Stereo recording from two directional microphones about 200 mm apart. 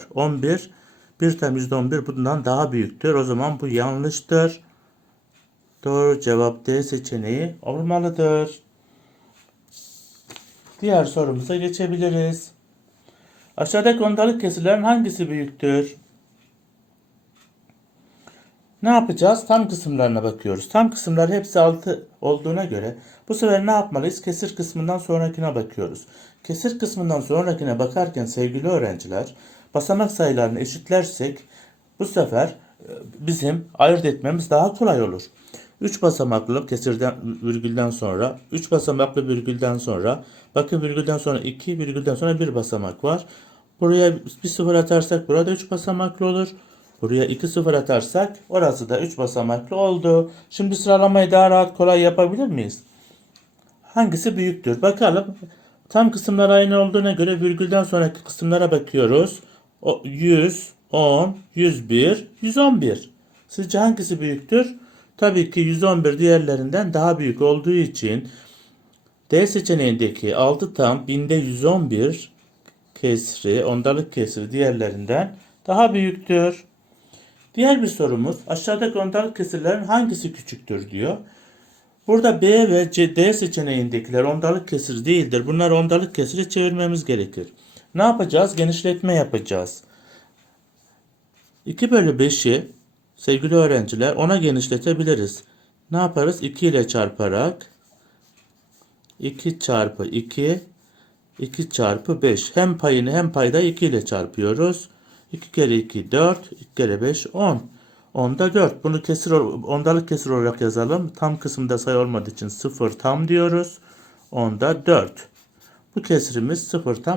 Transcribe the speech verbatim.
on bir. bir tam yüzde on bir bundan daha büyüktür. O zaman bu yanlıştır. Doğru cevap D seçeneği olmalıdır. Diğer sorumuza geçebiliriz. Aşağıdaki ondalık kesirlerin hangisi büyüktür? Ne yapacağız? Tam kısımlarına bakıyoruz. Tam kısımlar hepsi altı olduğuna göre bu sefer ne yapmalıyız? Kesir kısmından sonrakine bakıyoruz. Kesir kısmından sonrakine bakarken sevgili öğrenciler, basamak sayılarını eşitlersek bu sefer bizim ayırt etmemiz daha kolay olur. üç basamaklı kesirden virgülden sonra, üç basamaklı virgülden sonra, bakın virgülden sonra iki, virgülden sonra bir basamak var. Buraya bir sıfır atarsak burada üç basamaklı olur. Buraya iki sıfır atarsak orası da üç basamaklı oldu. Şimdi sıralamayı daha rahat kolay yapabilir miyiz? Hangisi büyüktür? Bakalım. Tam kısımlar aynı olduğuna göre virgülden sonraki kısımlara bakıyoruz. O yüz, on, yüz bir, yüz on bir. Sizce hangisi büyüktür? Tabii ki yüz on bir diğerlerinden daha büyük olduğu için D seçeneğindeki altı tam binde yüz on bir kesri, ondalık kesri diğerlerinden daha büyüktür. Diğer bir sorumuz, aşağıdaki ondalık kesirlerin hangisi küçüktür diyor. Burada B ve C, D seçeneğindekiler ondalık kesir değildir. Bunları ondalık kesire çevirmemiz gerekir. Ne yapacağız? Genişletme yapacağız. iki bölü beşi sevgili öğrenciler ona genişletebiliriz. Ne yaparız? iki ile çarparak iki çarpı iki, iki çarpı beş. Hem payını hem paydayı iki ile çarpıyoruz. iki kere iki dört, iki kere beş on. onda dört. Bunu kesir, ondalık kesir olarak yazalım. Tam kısımda sayı olmadığı için sıfır tam diyoruz. onda dört. Bu kesirimiz sıfır tam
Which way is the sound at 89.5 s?
15° right (ahead or behind).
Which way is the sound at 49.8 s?
Centre (ahead or behind).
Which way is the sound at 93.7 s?
25° right (ahead or behind).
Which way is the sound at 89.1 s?
10° left (ahead or behind).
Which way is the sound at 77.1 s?
25° right (ahead or behind).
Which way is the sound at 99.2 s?
25° right (ahead or behind).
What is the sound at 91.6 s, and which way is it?
Speech, 25° right (ahead or behind).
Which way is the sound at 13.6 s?
10° right (ahead or behind).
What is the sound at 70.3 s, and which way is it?
Speech, 25° right (ahead or behind).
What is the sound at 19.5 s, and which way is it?
Speech, 30° left (ahead or behind).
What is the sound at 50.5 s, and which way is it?
Speech, 20° left (ahead or behind).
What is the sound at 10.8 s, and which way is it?
Speech, 20° left (ahead or behind).